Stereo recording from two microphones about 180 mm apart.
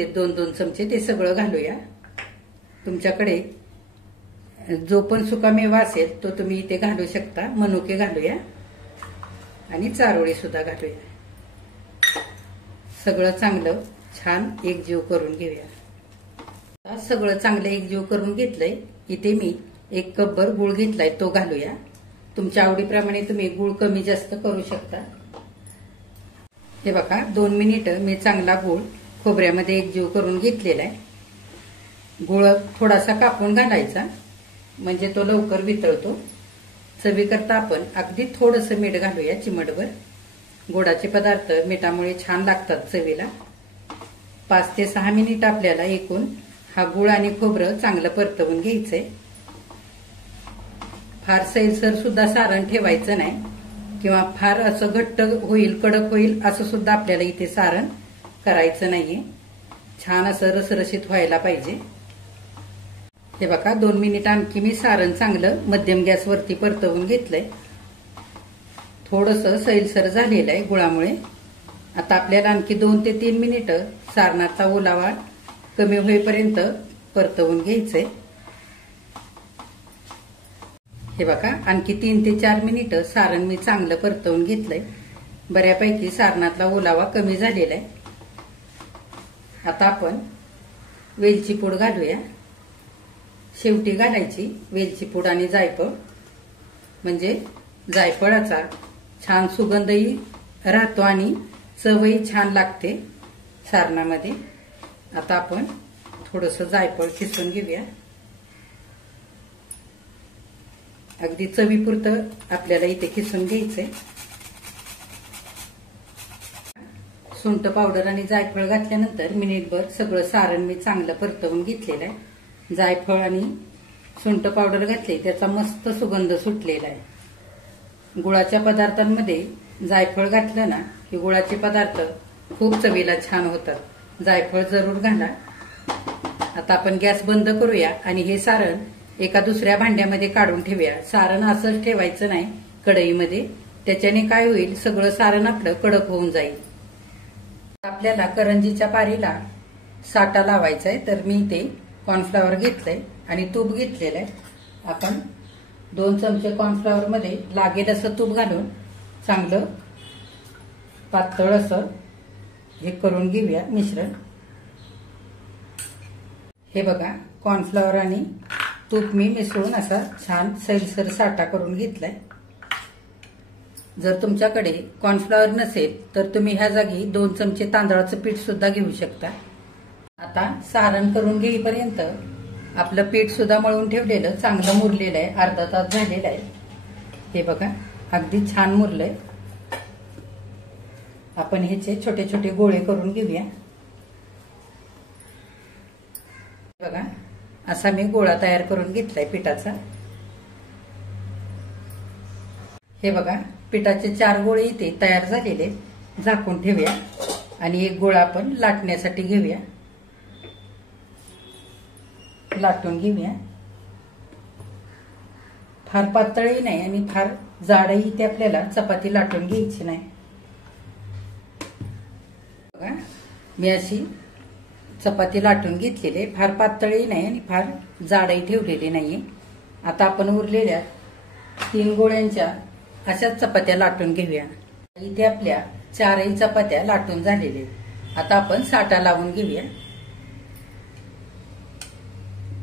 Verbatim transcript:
दोन दोन चमचे ते सगळं घालूया. तुमच्याकडे जो पण सुकामेवा असेल तो तुम्ही इथे घालू शकता. मनुके घालूया आणि चारोळी सुद्धा घालूया. सगळं चांगलं छान एकजीव करून घेऊया. सगळं चांगलं एकजीव करून घेतलंय. इथे मी एक कपभर गुळ घेतलाय तो घालूया. तुमच्या आवडीप्रमाणे तुम्ही गुळ कमी जास्त करू शकता. हे बघा दोन मिनिट मी चांगला गुळ खोबऱ्यामध्ये एकजीव करून घेतलेला आहे. गुळ थोडासा कापून घालायचा म्हणजे तो लवकर वितळतो. चवीकरता आपण अगदी थोडंसं मीठ घालूया, चिमटभर. गोडाचे पदार्थ मिठामुळे छान लागतात चवीला. पाच ते सहा मिनिट आपल्याला एकूण हा गुळ आणि खोबरं चांगलं परतवून घ्यायचंय. फार सैलसर सुद्धा सारण ठेवायचं नाही किंवा फार असं घट्ट होईल, कडक होईल असं सुद्धा आपल्याला इथे सारण करायचं नाहीये. छान असं रसरशीत व्हायला पाहिजे. हे बघा दोन मिनिट आणखी मी सारण चांगलं मध्यम गॅसवरती परतवून घेतलंय. थोडंसं सैलसर झालेलं आहे गुळामुळे. आता आपल्याला आणखी दोन ते तीन मिनिटं सारणाचा ओलावा कमी होईपर्यंत परतवून घ्यायचंय. हे बघा आणखी तीन ते चार मिनिटं सारण मी चांगलं परतवून घेतलंय. बऱ्यापैकी सारणातला ओलावा कमी झालेला आहे. आता आपण वेलची पूड घालूया. शेवटी घालायची वेलची पूड आणि जायफळ, म्हणजे जायफळाचा छान सुगंधही राहतो आणि चवही छान लागते सारणामध्ये. आता आपण थोडंसं जायफळ किसून घेऊया. अगदी चवीपुरतं आपल्याला इथे किसून घ्यायचंय. सुंठ पावडर आणि जायफळ घातल्यानंतर मिनिटभर सगळं सारण मी चांगलं परतवून घेतलेलं आहे. जायफळ आणि सुंठ पावडर घातले त्याचा मस्त सुगंध सुटलेला आहे. गुळाच्या पदार्थांमध्ये जायफळ घातलं ना की गुळाचे पदार्थ खूप चवीला छान होतात. जायफळ जरूर घाला. आता आपण गॅस बंद करूया आणि हे सारण एका दुसऱ्या भांड्यामध्ये काढून ठेवूया. सारण असंच ठेवायचं नाही कढईमध्ये. त्याच्याने काय होईल, सगळं सारण आपलं कडक होऊन जाईल. आपल्याला करंजीच्या पारीला साठा लावायचा आहे. तर मी ते कॉर्नफ्लॉवर घेतलंय आणि तूप घेतलेलं आहे. आपण दोन चमचे कॉर्नफ्लॉवर मध्ये लागेल असं तूप घालून चांगलं पातळ असं हे करून घेऊया मिश्रण. हे बघा कॉर्नफ्लॉवर आणि तूप मी मिसळून असा छान सैलसर साठा करून घेतलाय. जर तुमच्याकडे कॉर्नफ्लॉवर नसेल तर तुम्ही ह्या जागी दोन चमचे तांदळाचं पीठ सुद्धा घेऊ शकता. आता सारण करून घेईपर्यंत आपलं पीठ सुद्धा मळून ठेवलेलं चांगलं मुरलेलं आहे. अर्धा तास झालेला आहे. हे बघा अगदी छान मुरलंय. आपण ह्याचे छोटे छोटे गोळे करून घेऊया. बघा असा मी गोळा तयार करून घेतलाय पिठाचा. हे बघा पिठाचे चार गोळे इथे तयार झालेले. झाकून ठेवूया आणि एक गोळा आपण लाटण्यासाठी घेऊया. लाटून घेऊया. फार पातळही नाही आणि फार जाडही इथे आपल्याला चपाती लाटून घ्यायची नाही. बघा मी अशी चपाती लाटून घेतलेली. फार पातळही नाही आणि फार जाडही ठेवलेली नाहीये. आता आपण उरलेल्या तीन गोळ्यांच्या अशाच चपात्या लाटून घेऊया. इथे आपल्या चारही चपात्या लाटून झालेल्या. आता आपण साठा लावून घेऊया.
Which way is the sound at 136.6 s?
60° right (ahead or behind).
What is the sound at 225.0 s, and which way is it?
A woman's voice, 55° right (ahead or behind).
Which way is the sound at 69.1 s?
60° right (ahead or behind).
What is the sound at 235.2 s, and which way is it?
A woman's voice, 60° right (ahead or behind).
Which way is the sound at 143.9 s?
55° right (ahead or behind).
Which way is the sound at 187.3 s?
45° right (ahead or behind).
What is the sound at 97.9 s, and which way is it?
A woman's voice, 65° right (ahead or behind).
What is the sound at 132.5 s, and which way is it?
A woman's voice, 60° right (ahead or behind).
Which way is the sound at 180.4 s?
55° right (ahead or behind).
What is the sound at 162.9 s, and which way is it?
A woman's voice, 45° right (ahead or behind).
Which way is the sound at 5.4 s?
60° right (ahead or behind).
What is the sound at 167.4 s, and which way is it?
A woman's voice, 45° right (ahead or behind).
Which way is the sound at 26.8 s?
60° right (ahead or behind).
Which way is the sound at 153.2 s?
55° right (ahead or behind).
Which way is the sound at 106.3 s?
70° right (ahead or behind).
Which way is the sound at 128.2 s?
50° right (ahead or behind).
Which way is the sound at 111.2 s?
60° right (ahead or behind).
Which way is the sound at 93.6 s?
55° right (ahead or behind).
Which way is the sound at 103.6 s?
50° right (ahead or behind).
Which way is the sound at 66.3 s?
60° right (ahead or behind).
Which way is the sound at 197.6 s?
60° right (ahead or behind).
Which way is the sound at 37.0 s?
60° right (ahead or behind).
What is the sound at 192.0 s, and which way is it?
A woman's voice, 45° right (ahead or behind).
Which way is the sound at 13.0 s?
55° right (ahead or behind).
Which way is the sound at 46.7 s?
60° right (ahead or behind).